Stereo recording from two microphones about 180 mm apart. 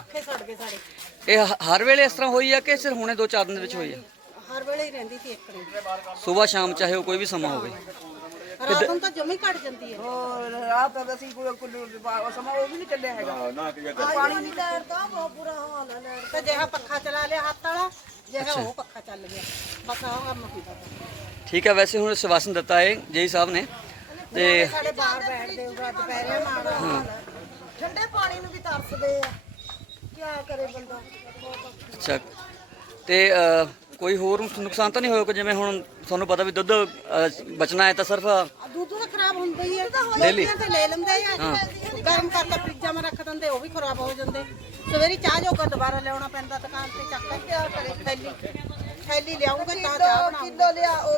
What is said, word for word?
ਅੱਖੇ ਸੜ ਗਏ ਸਾਡੇ। ਇਹ ਹਰ ਵੇਲੇ ਇਸ ਤਰ੍ਹਾਂ ਹੋਈ ਆ ਕਿ ਸਿਰ ਹੁਣੇ ਦੋ ਚਾਰ ਦਿਨ ਦੇ ਵਿੱਚ ਹੋਈ ਆ? ਹਰ ਵੇਲੇ ਹੀ ਰਹਿੰਦੀ ਸੀ ਇੱਕ ਨੇ, ਸਵੇਰ ਸ਼ਾਮ ਚਾਹੇ ਉਹ ਕੋਈ ਵੀ ਸਮਾਂ ਹੋਵੇ। ਰਾਤ ਨੂੰ ਤਾਂ ਜਮੀ ਘਟ ਜਾਂਦੀ ਹੈ। ਹੋਰ ਰਾਤ ਤਾਂ ਅਸੀਂ ਕੋਈ ਸਮਾਂ ਉਹ ਵੀ ਨਹੀਂ ਚੱਲਿਆ ਹੈਗਾ ਪਾਣੀ ਨਹੀਂ। ਲੈਟ ਤਾਂ ਬਹੁਤ ਬੁਰਾ ਹਾਲ ਹੈ। ਲੈਟ ਤਾਂ ਜਿਹੜਾ ਪੱਖਾ ਚਲਾ ਲਿਆ ਹੱਥ ਵਾਲਾ, ਜਿਹੜਾ ਉਹ ਪੱਖਾ ਚੱਲ ਗਿਆ, ਬਸ ਆਹ ਕੰਮ ਹੁੰਦਾ। ਠੀਕ ਹੈ, ਵੈਸੇ ਹੁਣ ਸਵਾਸਨ ਦਿੱਤਾ ਹੈ ਜੀ ਸਾਹਿਬ ਨੇ ਤੇ ਸਾਡੇ ਬਾਹਰ ਬੈਠਦੇ ਉਹ ਦੁਪਹਿਰੇ ਮਾੜਾ ਹਾਲ ਹੈ। ਠੰਡੇ ਪਾਣੀ ਨੂੰ ਵੀ ਤਰਸਦੇ ਆ, ਕੀ ਕਰੇ ਬੰਦਾ। ਅੱਛਾ, ਤੇ ਕੋਈ ਹੋਰ ਨੁਕਸਾਨ ਤਾਂ ਨਹੀਂ ਹੋਇਆ? ਜਿਵੇਂ ਹੁਣ ਤੁਹਾਨੂੰ ਪਤਾ ਵੀ ਦੁੱਧ ਬਚਣਾ ਹੈ ਤਾਂ ਸਿਰਫ ਦੁੱਧ ਤਾਂ ਖਰਾਬ ਹੁੰਦਾ ਹੀ ਹੈ ਡੇਲੀ ਤੇ ਲੈ ਲੈਂਦੇ ਆ, ਗਰਮ ਕਰਕੇ ਫਰਿੱਜਾਂ ਮੈਂ ਰੱਖ ਦਿੰਦੇ, ਉਹ ਵੀ ਖਰਾਬ ਹੋ ਜਾਂਦੇ। ਸਵੇਰੇ ਚਾਹ ਜੋਗਾ ਦੁਬਾਰਾ ਲਿਆਉਣਾ ਪੈਂਦਾ ਦੁਕਾਨ ਤੇ ਚੱਕ ਕੇ ਕਰੇ। ਥੈਲੀ ਥੈਲੀ ਲਿਆਉਂਗੇ ਤਾਂ ਚਾਹ ਬਣਾਉਂਗੇ। ਕਿਲੋ ਲਿਆ ਉਹ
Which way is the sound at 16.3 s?
10° left (ahead or behind).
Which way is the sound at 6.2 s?
Centre (ahead or behind).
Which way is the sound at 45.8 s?
15° right (ahead or behind).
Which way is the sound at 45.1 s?
Centre (ahead or behind).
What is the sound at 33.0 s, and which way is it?
Speech, centre (ahead or behind).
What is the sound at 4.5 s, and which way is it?
A woman's voice, 15° left (ahead or behind).